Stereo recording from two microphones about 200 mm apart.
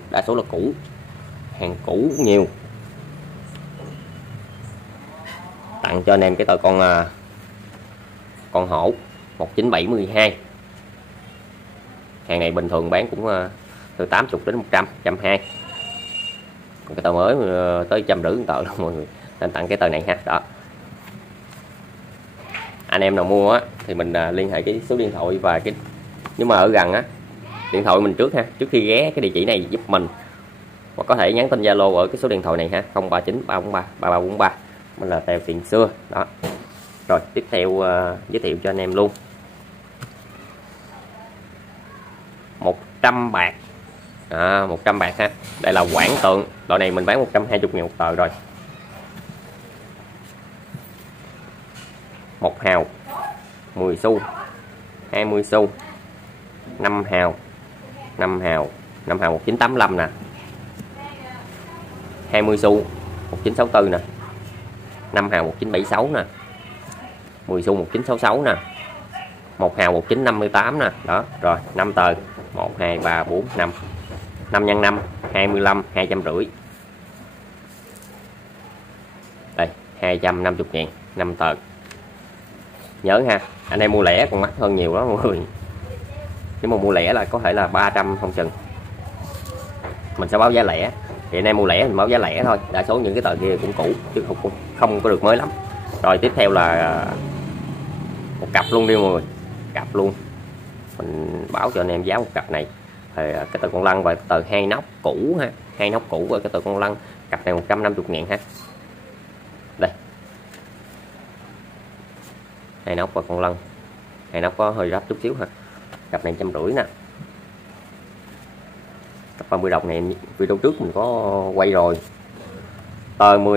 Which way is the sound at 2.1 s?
30° left (ahead or behind).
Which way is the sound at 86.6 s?
15° left (ahead or behind).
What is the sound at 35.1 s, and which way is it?
Speech, 15° left (ahead or behind).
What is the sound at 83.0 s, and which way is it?
Speech, 10° left (ahead or behind).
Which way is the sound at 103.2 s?
5° left (ahead or behind).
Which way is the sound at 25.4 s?
5° left (ahead or behind).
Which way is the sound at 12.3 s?
5° right (ahead or behind).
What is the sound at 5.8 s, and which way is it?
Speech, 40° left (ahead or behind).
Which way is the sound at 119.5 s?
5° left (ahead or behind).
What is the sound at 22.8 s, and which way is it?
Speech, centre (ahead or behind).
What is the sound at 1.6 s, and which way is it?
Speech, 20° left (ahead or behind).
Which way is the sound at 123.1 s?
10° left (ahead or behind).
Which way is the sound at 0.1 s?
25° left (ahead or behind).